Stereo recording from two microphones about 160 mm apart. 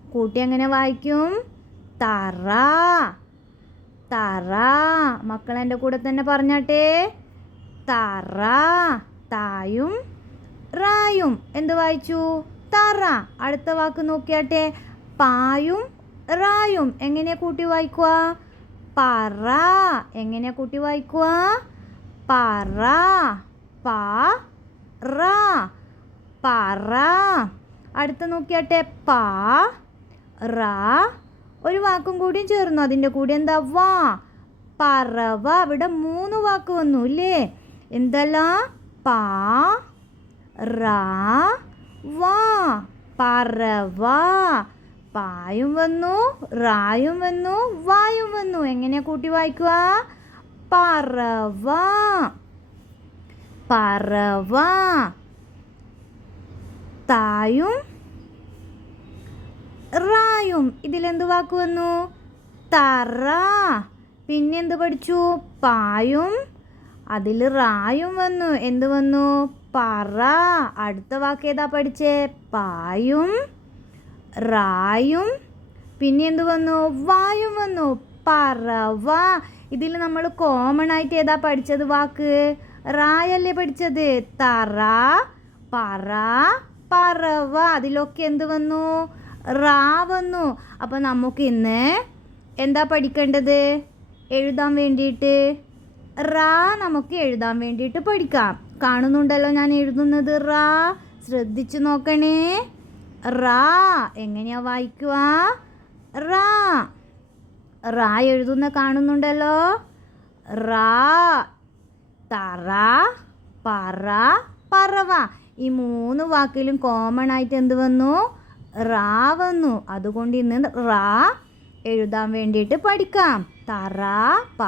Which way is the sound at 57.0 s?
15° left (ahead or behind).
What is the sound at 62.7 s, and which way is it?
Speech, 15° left (ahead or behind).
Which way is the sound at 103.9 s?
15° left (ahead or behind).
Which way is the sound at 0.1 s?
15° left (ahead or behind).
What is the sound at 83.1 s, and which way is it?
A woman's voice, 15° left (ahead or behind).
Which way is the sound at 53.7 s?
15° left (ahead or behind).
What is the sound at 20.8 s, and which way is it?
A woman's voice, 15° left (ahead or behind).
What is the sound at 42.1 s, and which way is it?
A child's voice, 15° left (ahead or behind).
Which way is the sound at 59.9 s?
15° left (ahead or behind).